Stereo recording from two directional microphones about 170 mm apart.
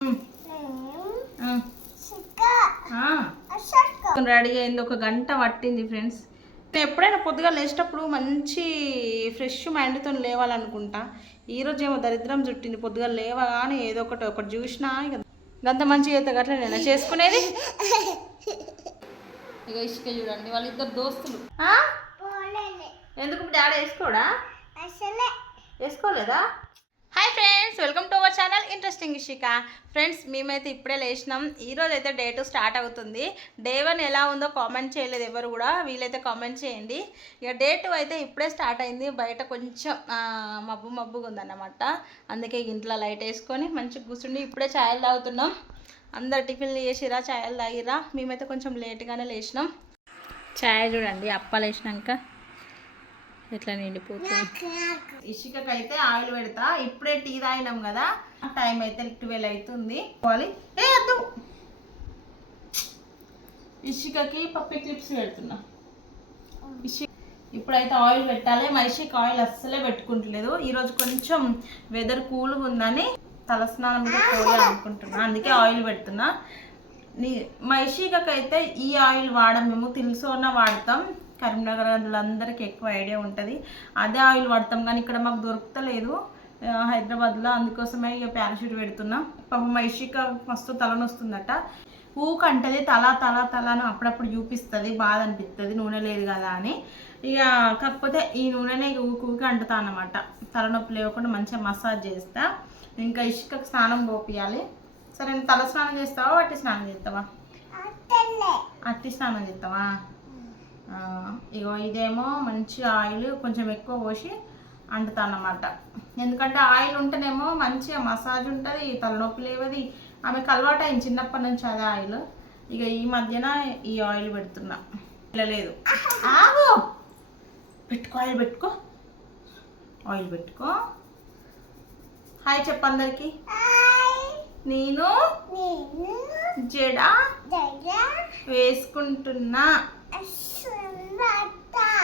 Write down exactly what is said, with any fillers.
Ready అయింది, ఒక గంట పట్టింది ఫ్రెండ్స్. నేను ఎప్పుడైనా పొద్దుగా లేచేటప్పుడు మంచి ఫ్రెష్ మైండ్తో లేవాలనుకుంటా. ఈరోజు ఏమో దరిద్రం చుట్టింది, పొద్దుగా లేవగానే ఏదో ఒకటి ఒకటి చూసినా ఇక గంత మంచిగా అయితే గట్ల నేను చేసుకునేది. ఇక ఇసుక చూడండి, వాళ్ళిద్దరు దోస్తులు. ఎందుకు daddy వేసుకోడా? వేసుకోలేదా? Hi friends, welcome to our channel interesting Ishika. Friends, మేమైతే ఇప్పుడే లేచినాం. ఈరోజు అయితే డే టూ స్టార్ట్ అవుతుంది. డే వన్ ఎలా ఉందో కామెంట్ చేయలేదు ఎవరు కూడా, వీలైతే కామెంట్ చేయండి. ఇక డే టూ అయితే ఇప్పుడే స్టార్ట్ అయింది. బయట కొంచెం మబ్బు మబ్బుగా ఉందన్నమాట, అందుకే ఇంట్లో లైట్ వేసుకొని మంచిగా కూర్చుండి ఇప్పుడే ఛాయలు తాగుతున్నాం. అందరు టిఫిన్లు చేసిరా, ఛాయలు తాగిరా. మేమైతే కొంచెం లేట్గానే లేచినాం. ఛాయ్ చూడండి, అప్పాలు వేసినాక ఎట్లా నిండిపోతుంది. ఇషికకి అయితే ఆయిల్ పెడతా. ఇప్పుడే టీ తాగినాం కదా, టైం అయితే ట్వెల్వ్ అవుతుంది. పోవాలి. ఏ అద్దు, ఇషికకి పప్పి క్లిప్స్ పెడుతున్నా. ఇషి ఇప్పుడైతే ఆయిల్ పెట్టాలి. మా ఇషికి ఆయిల్ అస్సలే పెట్టుకుంటలేదు. ఈరోజు కొంచెం వెదర్ కూల్గా ఉందని తలస్నానం మీద పోయి అనుకుంటున్నా, అందుకే ఆయిల్ పెడుతున్నా. నీ మా ఇషికకి అయితే ఈ ఆయిల్ వాడం, మేము తెలుసోనా వాడతాం. కరీంనగర్ అందరికీ ఎక్కువ ఐడియా ఉంటుంది, అదే ఆయిల్ వాడతాం. కానీ ఇక్కడ మాకు దొరుకుతలేదు హైదరాబాద్లో, అందుకోసమే ఇక ప్యారాషూట్ పెడుతున్నా. పాపం మా ఇషిక మస్తు తలనొస్తుందట. ఊకంటది తల తల తల అని అప్పుడప్పుడు చూపిస్తుంది, బాధ అనిపిస్తుంది నూనె లేదు కదా అని. ఇక కాకపోతే ఈ నూనెనే ఇక ఊకి ఊకి అంటుతా అన్నమాట. తలనొప్పి లేకుండా మంచిగా మసాజ్ చేస్తా. ఇంకా ఇషికకు స్నానం పోపియాలి. సరే, నేను తల స్నానం చేస్తావా అట్టి స్నానం చేస్తావా? అట్టి స్నానం చేస్తావా? ఇగో ఇదేమో మంచి ఆయిల్ కొంచెం ఎక్కువ పోసి అంటుతా అన్నమాట. ఎందుకంటే ఆయిల్ ఉంటేనేమో మంచిగా మసాజ్ ఉంటుంది, తలనొప్పి లేవది. ఆమెకు అలవాటు అయింది చిన్నప్పటి నుంచి అదే ఆయిల్. ఇక ఈ మధ్యన ఈ ఆయిల్ పెడుతున్నా. లేదు ఆగు, పెట్టుకో ఆయిల్ పెట్టుకో ఆయిల్ పెట్టుకో. హాయ్ చెప్పు అందరికి. నేను జడ వేసుకుంటున్నా.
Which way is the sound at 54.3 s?
60° left (ahead or behind).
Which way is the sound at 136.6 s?
15° left (ahead or behind).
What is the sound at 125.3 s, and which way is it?
A woman's voice, 10° left (ahead or behind).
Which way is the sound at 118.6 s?
15° left (ahead or behind).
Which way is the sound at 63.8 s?
15° left (ahead or behind).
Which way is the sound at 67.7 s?
30° left (ahead or behind).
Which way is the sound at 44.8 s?
20° right (ahead or behind).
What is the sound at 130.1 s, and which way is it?
A woman's voice, 15° left (ahead or behind).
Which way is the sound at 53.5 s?
5° left (ahead or behind).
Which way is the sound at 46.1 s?
5° left (ahead or behind).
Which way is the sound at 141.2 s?
15° left (ahead or behind).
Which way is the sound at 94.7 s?
10° left (ahead or behind).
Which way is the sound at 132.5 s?
15° left (ahead or behind).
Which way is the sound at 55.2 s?
15° left (ahead or behind).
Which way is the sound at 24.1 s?
20° right (ahead or behind).